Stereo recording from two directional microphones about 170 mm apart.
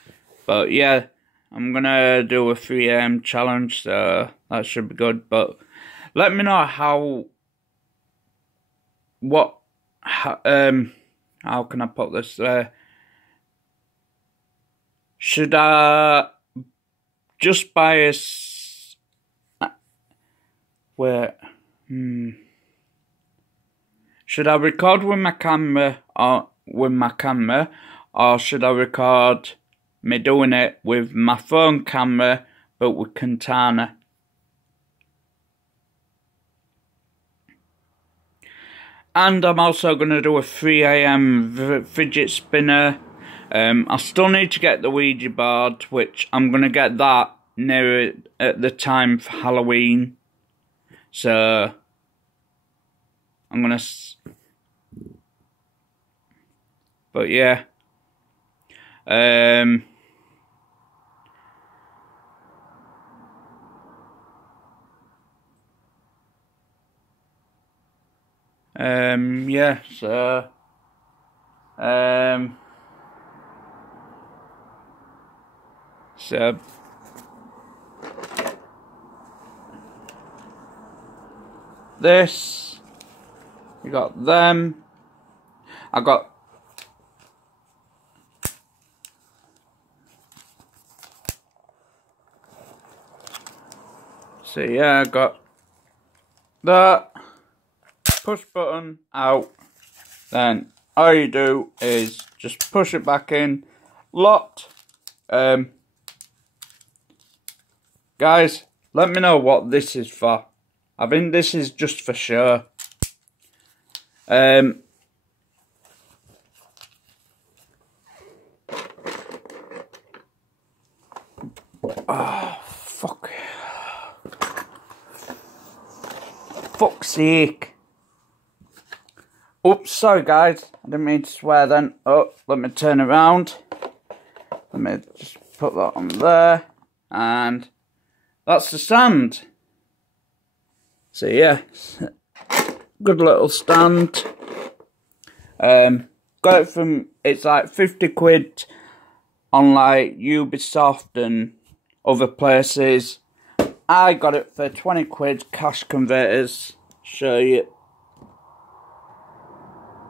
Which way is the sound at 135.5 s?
5° right (ahead or behind).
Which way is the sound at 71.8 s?
20° right (ahead or behind).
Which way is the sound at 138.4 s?
10° left (ahead or behind).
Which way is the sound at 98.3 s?
10° left (ahead or behind).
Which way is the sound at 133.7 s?
30° right (ahead or behind).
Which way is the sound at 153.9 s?
30° left (ahead or behind).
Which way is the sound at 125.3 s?
25° right (ahead or behind).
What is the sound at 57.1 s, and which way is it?
Speech, centre (ahead or behind).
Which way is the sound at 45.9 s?
Centre (ahead or behind).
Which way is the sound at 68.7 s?
Centre (ahead or behind).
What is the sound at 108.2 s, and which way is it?
Speech, centre (ahead or behind).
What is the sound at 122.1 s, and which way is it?
Wail, centre (ahead or behind).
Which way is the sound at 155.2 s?
10° left (ahead or behind).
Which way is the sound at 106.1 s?
25° right (ahead or behind).